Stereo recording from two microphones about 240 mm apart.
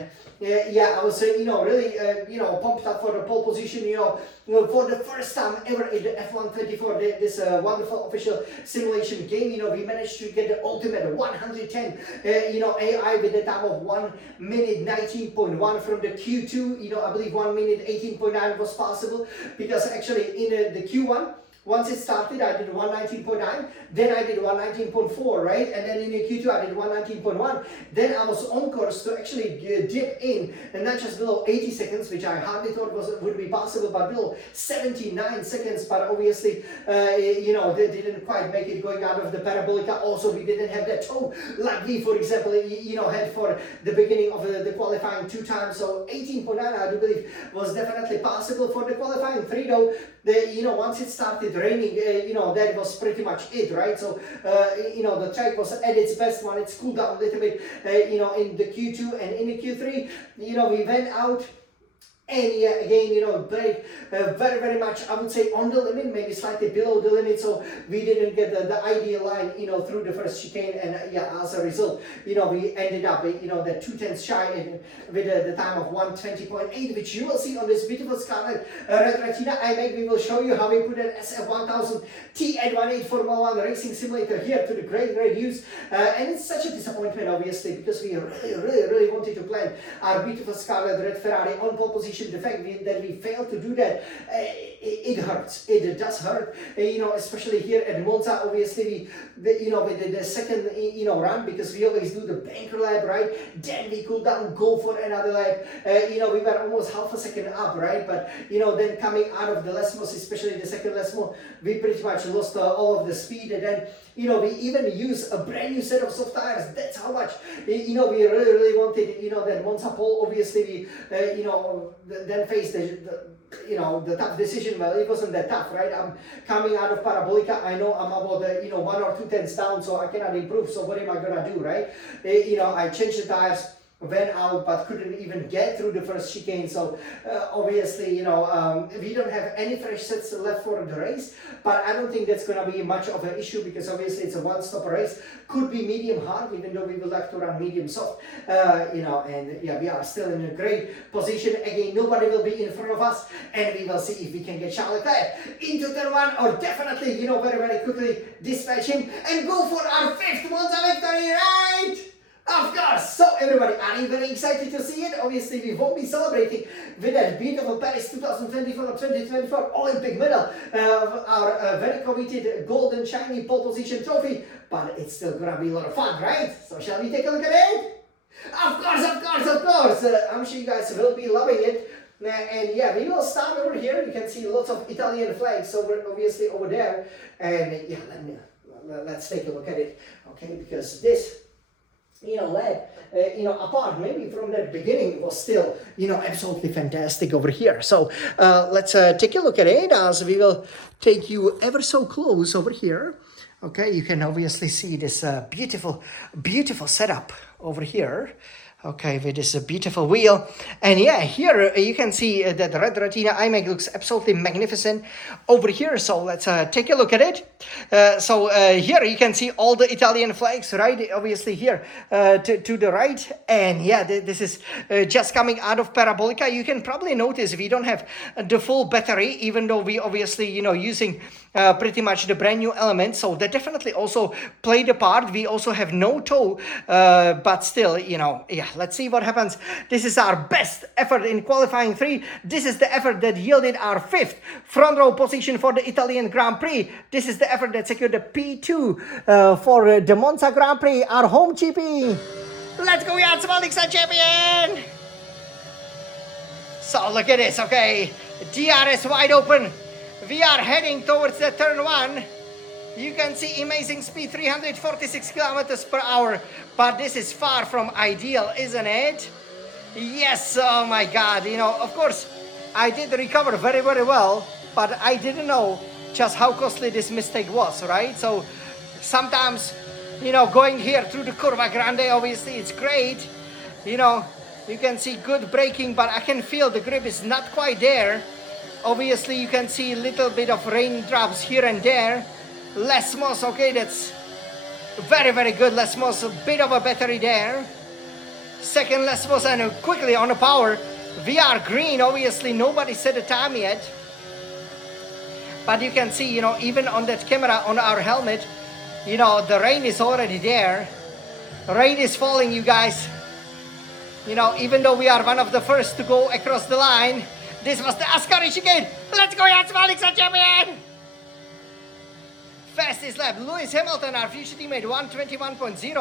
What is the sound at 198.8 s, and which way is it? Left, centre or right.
Speech, left.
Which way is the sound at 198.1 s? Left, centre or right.
Left.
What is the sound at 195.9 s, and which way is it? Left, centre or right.
Speech, left.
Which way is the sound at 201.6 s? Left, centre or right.
Left.